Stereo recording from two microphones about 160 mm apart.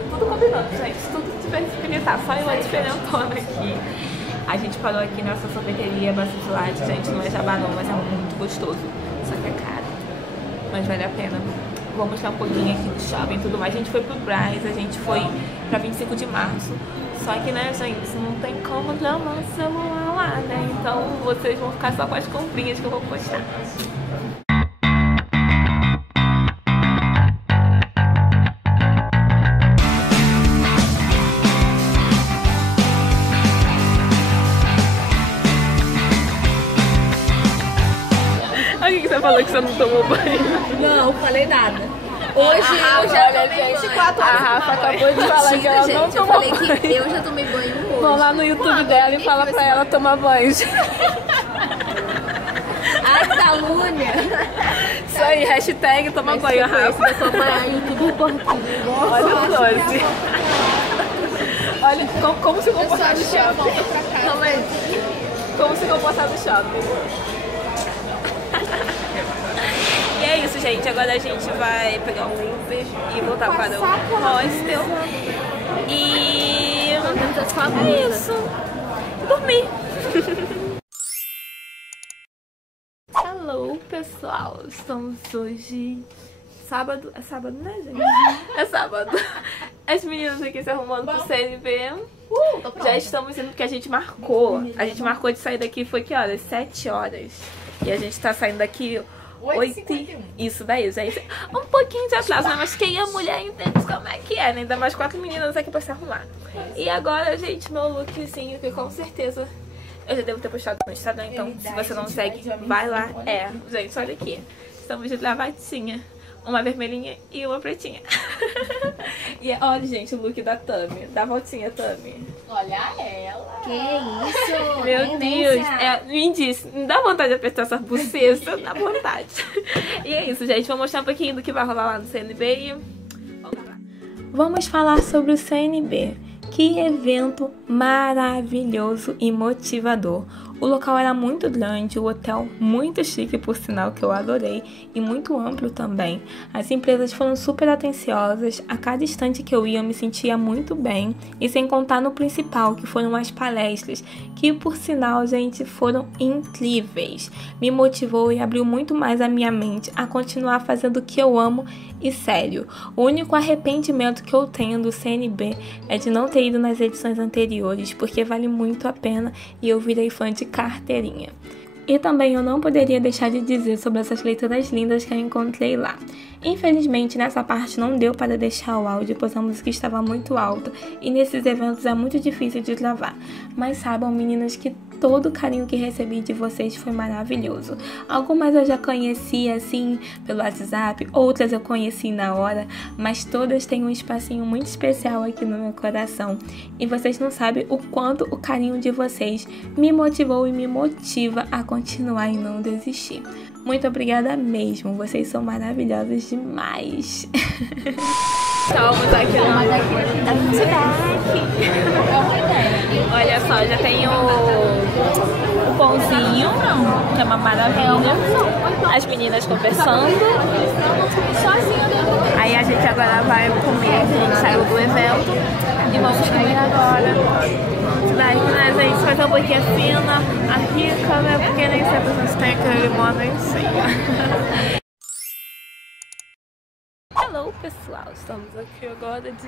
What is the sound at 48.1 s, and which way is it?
Chatter, 30° left (ahead or behind).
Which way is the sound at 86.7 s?
10° right (ahead or behind).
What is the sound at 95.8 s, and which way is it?
A woman's voice, 5° right (ahead or behind).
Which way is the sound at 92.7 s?
20° left (ahead or behind).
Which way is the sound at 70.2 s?
Centre (ahead or behind).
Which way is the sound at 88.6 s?
Centre (ahead or behind).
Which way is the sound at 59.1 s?
10° left (ahead or behind).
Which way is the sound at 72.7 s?
10° right (ahead or behind).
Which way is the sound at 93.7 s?
5° left (ahead or behind).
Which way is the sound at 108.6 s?
30° left (ahead or behind).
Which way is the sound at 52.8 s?
Centre (ahead or behind).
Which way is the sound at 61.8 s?
20° left (ahead or behind).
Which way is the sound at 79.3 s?
5° right (ahead or behind).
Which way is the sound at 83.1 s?
Centre (ahead or behind).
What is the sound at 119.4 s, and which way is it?
A woman's voice, 20° left (ahead or behind).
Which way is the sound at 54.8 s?
5° left (ahead or behind).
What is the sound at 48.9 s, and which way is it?
A woman's voice, 30° left (ahead or behind).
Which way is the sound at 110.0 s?
10° right (ahead or behind).